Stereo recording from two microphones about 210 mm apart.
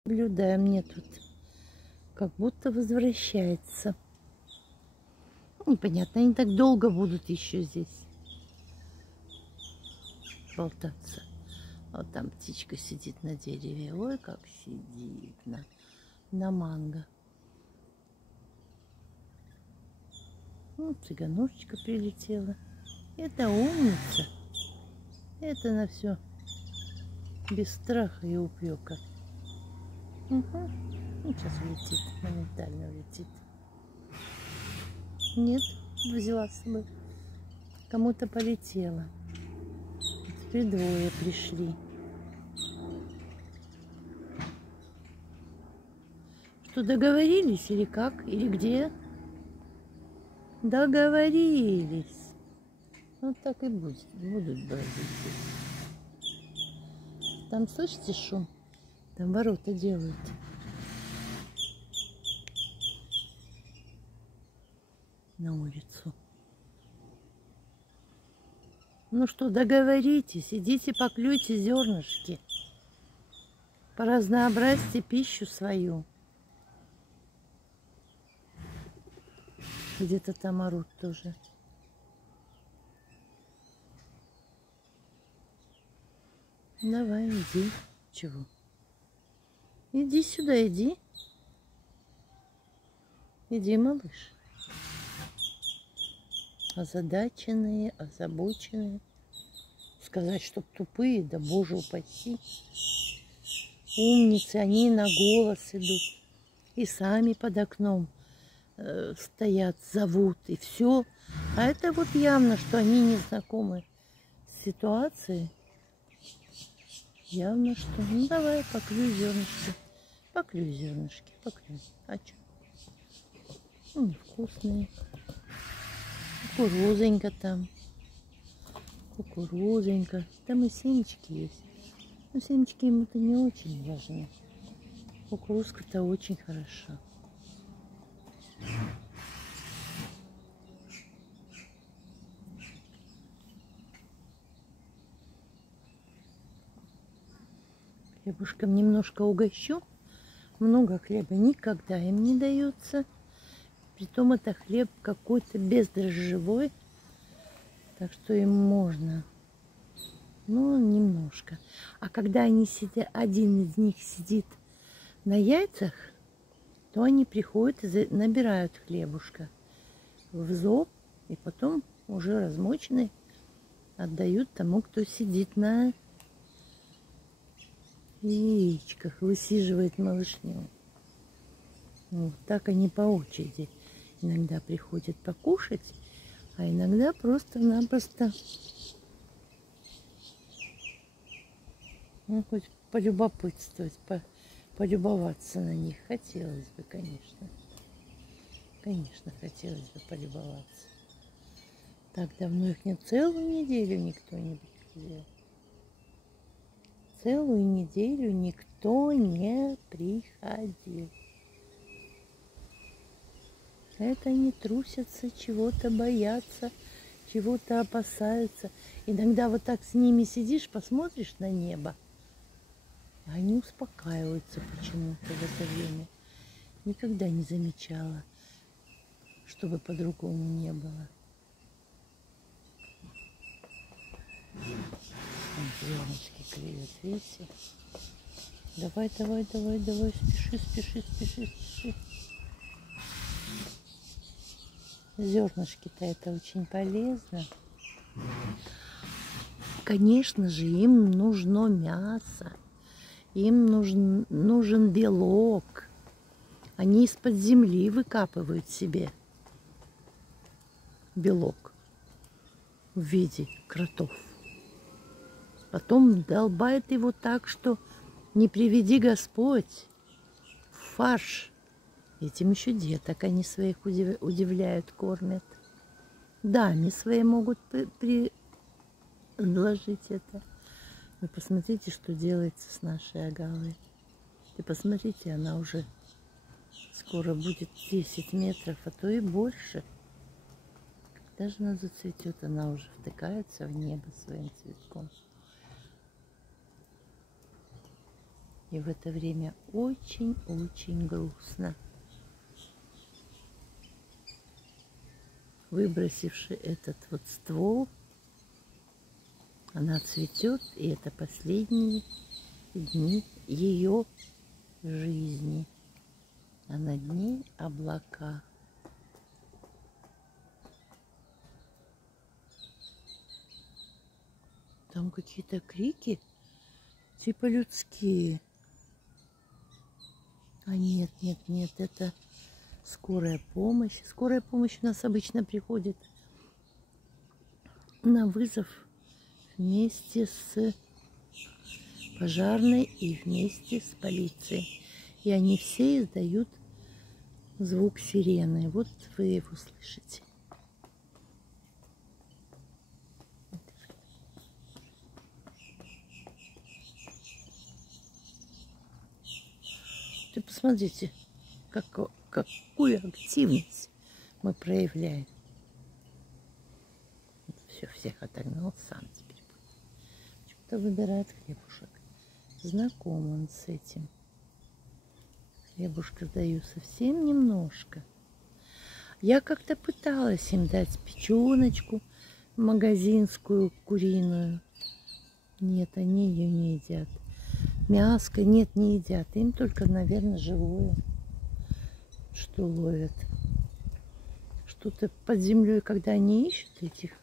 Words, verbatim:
Наблюдаем, мне тут как будто возвращается. Непонятно, они так долго будут еще здесь болтаться. Вот там птичка сидит на дереве. Ой, как сидит на, на манго. Ну, цыганушечка прилетела. Это умница. Это на все без страха и упрека. Угу. Ну, сейчас улетит, моментально улетит. Нет, взяла с собой. Кому-то полетела. Теперь двое пришли. Что, договорились или как? Или где? Договорились. Вот так и будет. Будут бродить. Там слышите шум? Там ворота делают. На улицу. Ну что, договоритесь, идите поклюйте зернышки. Поразнообразьте пищу свою. Где-то там орут тоже. Давай, иди. Чего? Иди сюда, иди. Иди, малыш. Озадаченные, озабоченные. Сказать, чтоб тупые, да боже упаси. Умницы, они на голос идут. И сами под окном э, стоят, зовут, и все. А это вот явно, что они не знакомы с ситуацией. Явно, что... Ну, давай, поклюй зернышки. Поклюй зернышки, поклюй. А что? Ну, вкусные. Кукурузонька там. Кукурузонька. Там и семечки есть. Но семечки ему-то не очень важны. Кукурузка-то очень хороша. Хлебушком немножко угощу. Много хлеба никогда им не дается. Притом это хлеб какой-то бездрожжевой. Так что им можно. Ну, немножко. А когда они сидят, один из них сидит на яйцах, то они приходят и набирают хлебушка в зоб. И потом уже размоченный отдают тому, кто сидит на яичках, высиживает малышню. Вот так они по очереди. Иногда приходят покушать, а иногда просто-напросто ну, хоть полюбопытствовать, по, полюбоваться на них. Хотелось бы, конечно. Конечно, хотелось бы полюбоваться. Так давно их не целую неделю никто не видел. Целую неделю никто не приходил. Это они трусятся, чего-то боятся, чего-то опасаются. Иногда вот так с ними сидишь, посмотришь на небо, они успокаиваются почему-то в это время. Никогда не замечала, чтобы по-другому не было. Зеленочки клюют, видите? Давай, давай, давай, давай, спеши, спеши, спеши, спеши. Зернышки-то это очень полезно. Конечно же, им нужно мясо, им нужен, нужен белок. Они из-под земли выкапывают себе белок в виде кротов. Потом долбает его так, что не приведи Господь в фарш. Этим еще деток они своих удив... удивляют, кормят. Даме свои могут предложить это. Вы посмотрите, что делается с нашей Агалой. И посмотрите, она уже скоро будет десять метров, а то и больше. Когда же она зацветет, она уже втыкается в небо своим цветком. И в это время очень-очень грустно. Выбросивши этот вот ствол, она цветет, и это последние дни ее жизни. А над ней облака. Там какие-то крики, типа людские. А нет, нет, нет, это скорая помощь. Скорая помощь у нас обычно приходит на вызов вместе с пожарной и вместе с полицией. И они все издают звук сирены. Вот вы его слышите. Ты посмотрите, как, какую активность мы проявляем. Все, всех отогнал, сам теперь. Почему-то выбирает хлебушек. Знаком он с этим. Хлебушка даю совсем немножко. Я как-то пыталась им дать печеночку магазинскую, куриную. Нет, они ее не едят. Мяско, нет, не едят. Им только, наверное, живое, что ловят. Что-то под землей, когда они ищут этих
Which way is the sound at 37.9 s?
10° right (ahead or behind).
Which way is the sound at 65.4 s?
10° right (ahead or behind).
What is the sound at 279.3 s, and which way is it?
Speech, 10° right (ahead or behind).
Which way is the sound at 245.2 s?
Centre (ahead or behind).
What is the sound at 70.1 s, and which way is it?
Speech, 5° right (ahead or behind).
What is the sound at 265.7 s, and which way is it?
Speech, 5° right (ahead or behind).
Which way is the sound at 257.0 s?
5° right (ahead or behind).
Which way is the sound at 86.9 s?
Centre (ahead or behind).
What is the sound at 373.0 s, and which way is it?
Speech, 15° right (ahead or behind).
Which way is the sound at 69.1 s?
5° right (ahead or behind).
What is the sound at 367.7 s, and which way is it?
Speech, 5° right (ahead or behind).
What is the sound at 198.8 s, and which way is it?
Speech, 5° right (ahead or behind).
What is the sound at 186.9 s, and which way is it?
Speech, 15° right (ahead or behind).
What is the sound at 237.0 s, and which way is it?
Speech, 10° left (ahead or behind).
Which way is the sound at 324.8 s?
5° left (ahead or behind).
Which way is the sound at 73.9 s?
10° right (ahead or behind).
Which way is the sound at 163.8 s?
10° right (ahead or behind).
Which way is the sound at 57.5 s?
25° right (ahead or behind).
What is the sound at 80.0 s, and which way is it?
Speech, 10° right (ahead or behind).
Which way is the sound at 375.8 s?
5° right (ahead or behind).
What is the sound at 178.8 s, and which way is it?
Speech, 10° right (ahead or behind).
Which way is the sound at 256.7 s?
5° right (ahead or behind).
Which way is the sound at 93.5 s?
5° right (ahead or behind).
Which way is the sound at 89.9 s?
5° right (ahead or behind).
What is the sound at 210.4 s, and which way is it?
Speech, 5° left (ahead or behind).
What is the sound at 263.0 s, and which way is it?
Speech, centre (ahead or behind).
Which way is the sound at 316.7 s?
Centre (ahead or behind).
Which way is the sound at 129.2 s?
5° right (ahead or behind).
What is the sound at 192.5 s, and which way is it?
A woman's voice, 5° right (ahead or behind).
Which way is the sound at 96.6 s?
Centre (ahead or behind).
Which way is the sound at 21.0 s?
5° right (ahead or behind).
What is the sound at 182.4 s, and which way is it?
Speech, 10° right (ahead or behind).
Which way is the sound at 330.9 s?
15° left (ahead or behind).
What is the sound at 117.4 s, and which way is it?
Speech, 5° left (ahead or behind).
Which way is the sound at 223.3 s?
5° left (ahead or behind).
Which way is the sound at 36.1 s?
15° right (ahead or behind).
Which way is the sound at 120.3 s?
Centre (ahead or behind).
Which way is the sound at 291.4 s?
5° right (ahead or behind).